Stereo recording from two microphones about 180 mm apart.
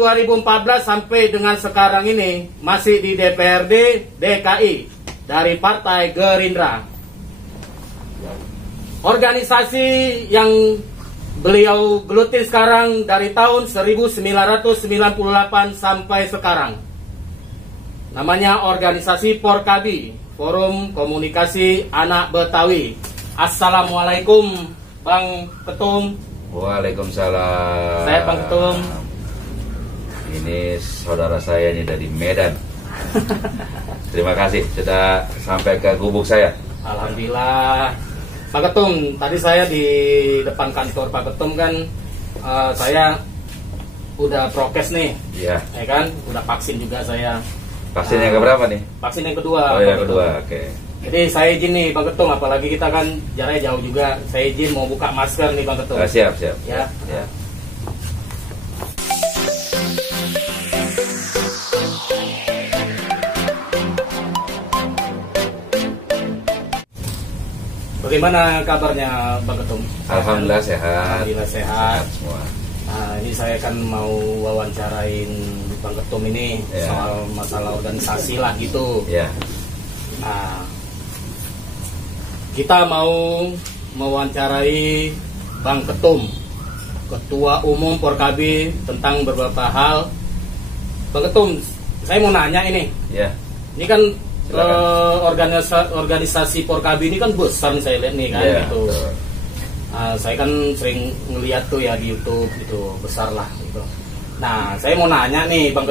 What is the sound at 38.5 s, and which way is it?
A woman's voice, 15° left (ahead or behind).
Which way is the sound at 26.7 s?
Centre (ahead or behind).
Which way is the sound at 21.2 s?
15° left (ahead or behind).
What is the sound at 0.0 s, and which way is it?
Speech, 15° left (ahead or behind).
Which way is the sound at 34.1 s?
5° right (ahead or behind).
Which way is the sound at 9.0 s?
10° left (ahead or behind).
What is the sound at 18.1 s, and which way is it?
Speech, 15° left (ahead or behind).